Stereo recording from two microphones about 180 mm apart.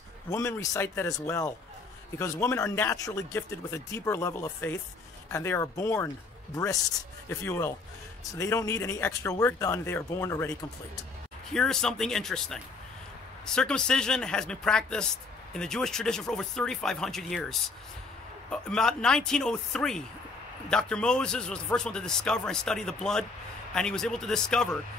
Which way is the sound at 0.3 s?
15° left (ahead or behind).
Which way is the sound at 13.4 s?
5° left (ahead or behind).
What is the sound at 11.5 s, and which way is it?
Speech, 5° left (ahead or behind).